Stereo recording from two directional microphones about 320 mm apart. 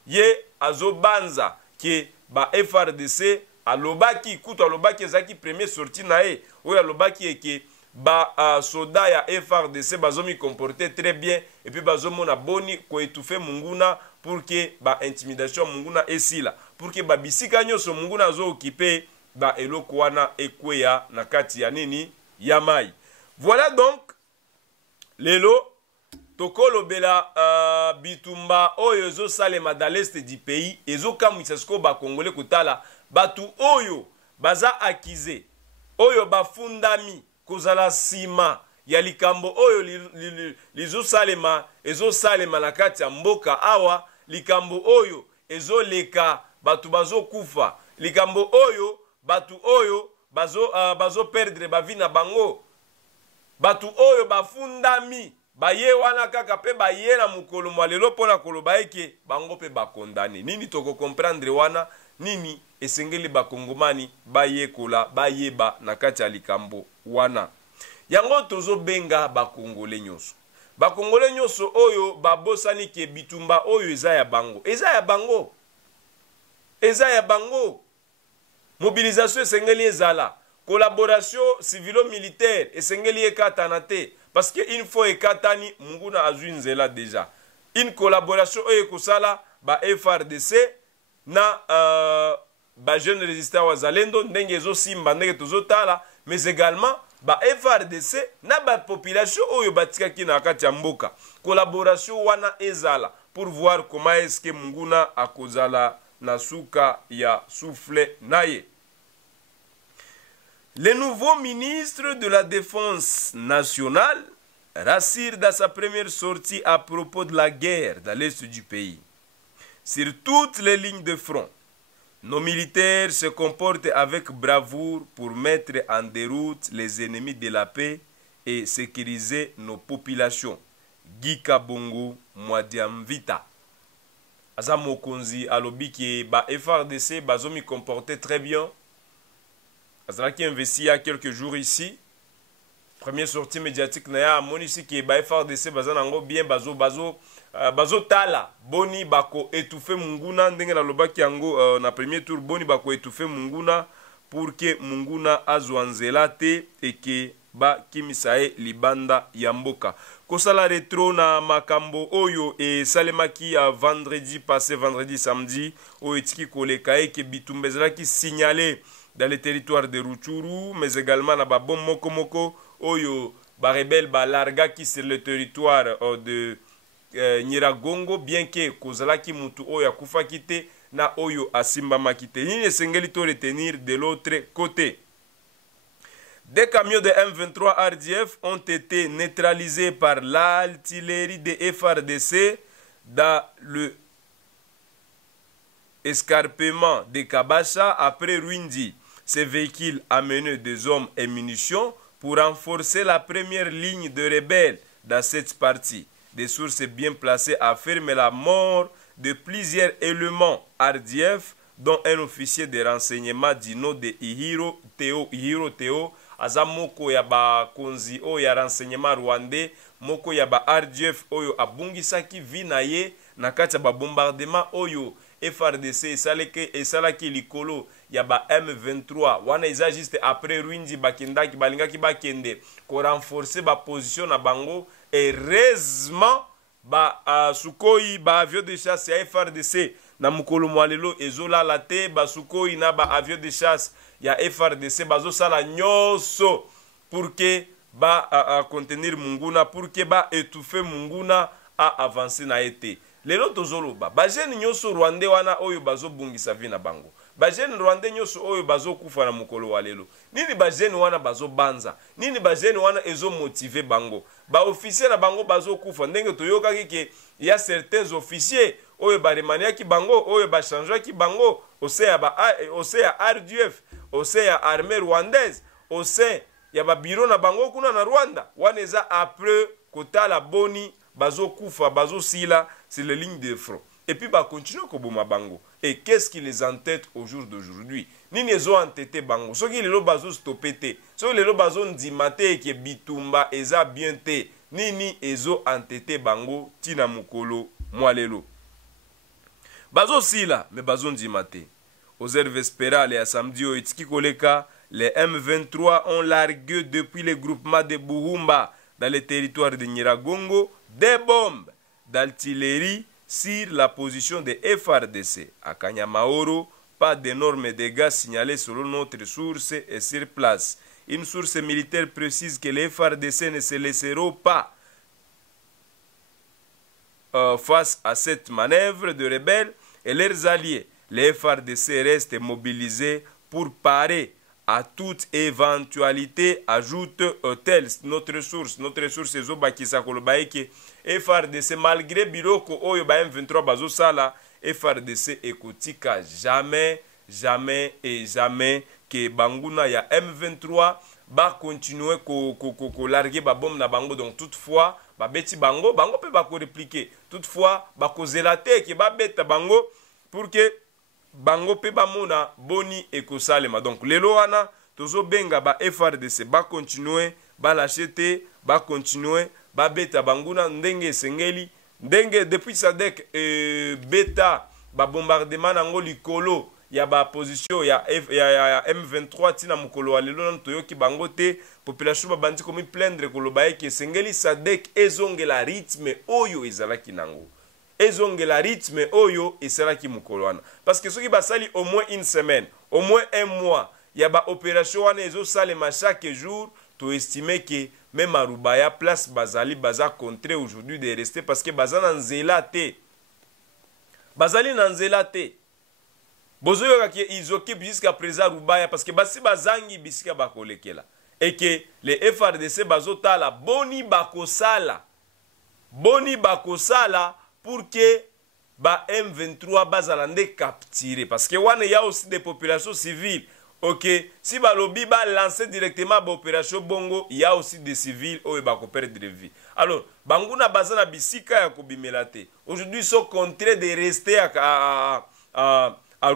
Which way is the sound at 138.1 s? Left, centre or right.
Centre.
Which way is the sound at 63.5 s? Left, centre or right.
Centre.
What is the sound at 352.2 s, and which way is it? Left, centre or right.
Speech, right.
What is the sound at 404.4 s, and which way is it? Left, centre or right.
Speech, centre.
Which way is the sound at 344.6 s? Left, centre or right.
Centre.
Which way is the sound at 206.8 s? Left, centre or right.
Centre.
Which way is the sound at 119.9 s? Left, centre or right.
Centre.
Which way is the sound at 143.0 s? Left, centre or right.
Centre.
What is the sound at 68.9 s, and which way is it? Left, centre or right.
A man's voice, centre.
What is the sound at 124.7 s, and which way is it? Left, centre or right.
A man's voice, right.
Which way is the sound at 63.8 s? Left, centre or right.
Centre.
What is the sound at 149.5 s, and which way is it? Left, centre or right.
A man's voice, centre.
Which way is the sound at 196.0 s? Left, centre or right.
Centre.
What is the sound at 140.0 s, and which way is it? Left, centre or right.
A man's voice, centre.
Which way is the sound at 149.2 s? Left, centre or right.
Right.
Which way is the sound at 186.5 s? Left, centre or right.
Centre.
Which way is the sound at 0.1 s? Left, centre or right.
Centre.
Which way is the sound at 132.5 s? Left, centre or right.
Centre.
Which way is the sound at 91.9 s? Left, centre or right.
Centre.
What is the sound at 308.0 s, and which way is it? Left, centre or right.
A man's voice, right.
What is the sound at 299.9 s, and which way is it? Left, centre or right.
Speech, centre.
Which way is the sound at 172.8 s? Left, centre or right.
Centre.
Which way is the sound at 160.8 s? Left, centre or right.
Centre.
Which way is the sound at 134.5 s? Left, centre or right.
Centre.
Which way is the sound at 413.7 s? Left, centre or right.
Centre.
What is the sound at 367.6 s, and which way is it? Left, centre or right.
Speech, centre.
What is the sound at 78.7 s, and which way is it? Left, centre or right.
A man's voice, centre.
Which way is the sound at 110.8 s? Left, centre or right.
Centre.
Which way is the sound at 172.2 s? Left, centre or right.
Right.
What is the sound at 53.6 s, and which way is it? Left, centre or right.
A man's voice, centre.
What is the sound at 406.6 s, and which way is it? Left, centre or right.
Speech, centre.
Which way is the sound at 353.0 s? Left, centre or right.
Centre.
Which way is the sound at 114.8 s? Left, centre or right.
Centre.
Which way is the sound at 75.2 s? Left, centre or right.
Right.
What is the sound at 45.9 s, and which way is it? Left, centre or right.
A man's voice, centre.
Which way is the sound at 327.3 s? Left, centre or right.
Centre.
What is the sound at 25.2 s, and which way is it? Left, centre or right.
A man's voice, centre.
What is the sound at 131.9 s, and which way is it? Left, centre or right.
Speech, right.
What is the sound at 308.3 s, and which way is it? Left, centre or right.
Speech, centre.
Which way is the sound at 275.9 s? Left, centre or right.
Centre.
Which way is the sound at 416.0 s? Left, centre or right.
Centre.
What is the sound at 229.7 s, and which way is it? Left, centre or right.
Speech, centre.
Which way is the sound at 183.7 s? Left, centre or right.
Centre.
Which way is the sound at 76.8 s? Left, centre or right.
Centre.